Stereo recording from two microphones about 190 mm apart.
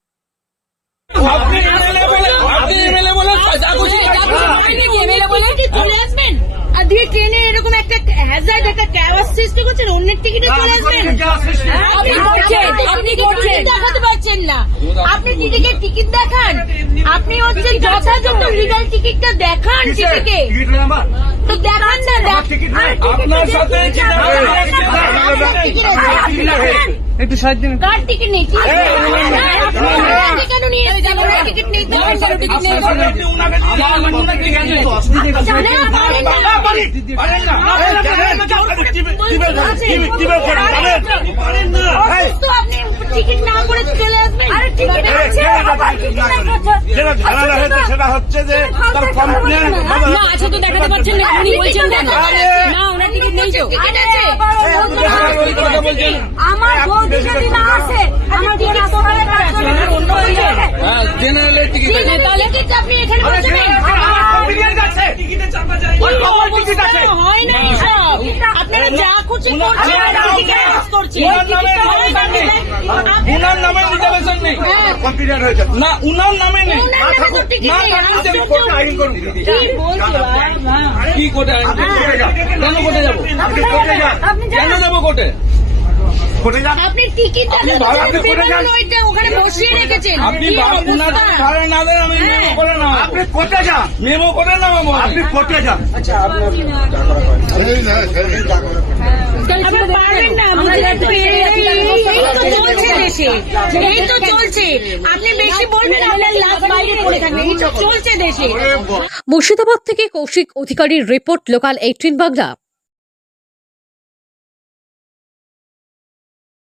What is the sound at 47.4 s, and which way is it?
A man's voice, 5° right (ahead or behind).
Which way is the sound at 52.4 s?
Centre (ahead or behind).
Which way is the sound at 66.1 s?
35° right (ahead or behind).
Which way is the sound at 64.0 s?
Centre (ahead or behind).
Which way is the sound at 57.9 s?
15° left (ahead or behind).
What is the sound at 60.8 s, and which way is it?
A man's voice, 20° left (ahead or behind).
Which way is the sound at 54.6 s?
20° right (ahead or behind).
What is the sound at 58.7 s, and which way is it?
A man's voice, centre (ahead or behind).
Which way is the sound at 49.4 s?
15° right (ahead or behind).